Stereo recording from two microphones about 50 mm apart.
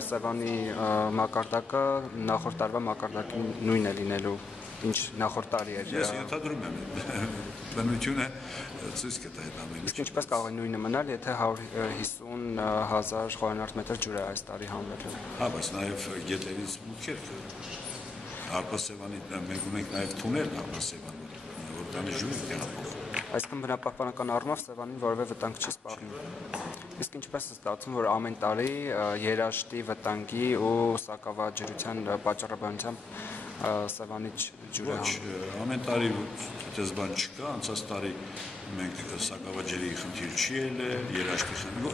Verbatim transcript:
Սեղանի մակարդակը նախորդ տարվա մակարդակի նույնն է լինելու, ինչ նախորդ տարի էր։ Ես ենթադրում եմ, բնությունը ցույց կտա այդ ամենը։ Իսկ ինչպես կարող է նույնը մնալ, եթե հարյուր հիսուն հազար խորանարդ մետր ջուր է այս տարի հանվել։ Հա, բայց նաև գետերից մուտքեր կա։ Արտասևանի մենք ունենք նաև թունել արտասևանում, որտեղ ջուրը տեղափոխվում։ Այսինքն բնապահպանական առումով Սևանին որևէ վտանգ չի սպառնում։ Իսկ ինչպես է ստացվում, որ ամեն տարի երաշտի վտանգի ու սակավաջրության պատճառաբանությամբ Սևանի ջուրը ամեն տարի այդպես բան չկա, անցած տարի մենք սակավաջրի խնդիր չի ելել, երաշտի խնդիր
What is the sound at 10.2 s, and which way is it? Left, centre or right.
Speech, left.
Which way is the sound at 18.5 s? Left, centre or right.
Centre.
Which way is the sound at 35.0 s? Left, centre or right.
Centre.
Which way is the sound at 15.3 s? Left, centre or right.
Centre.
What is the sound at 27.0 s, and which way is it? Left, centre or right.
Speech, left.